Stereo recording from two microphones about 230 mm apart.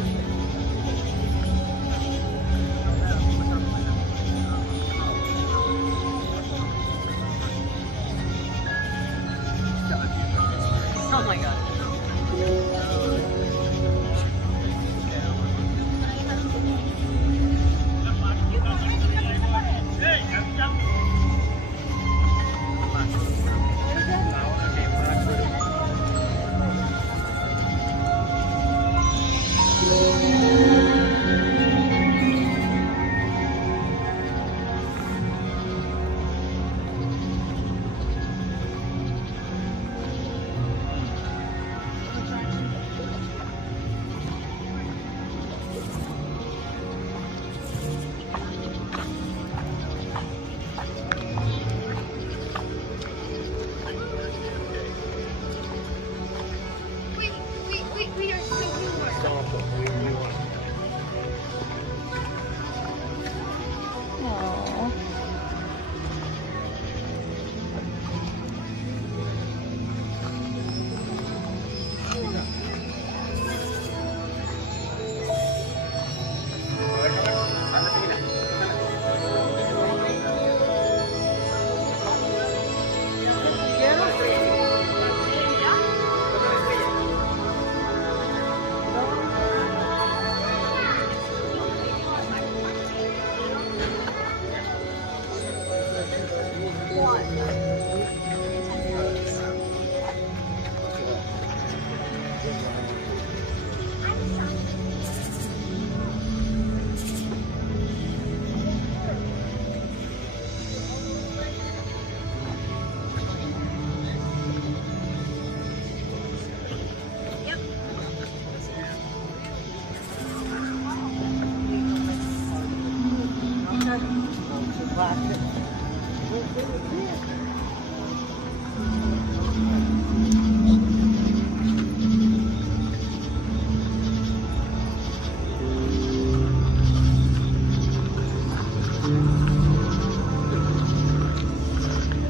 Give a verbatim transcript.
Oh my god.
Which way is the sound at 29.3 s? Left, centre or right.
Right.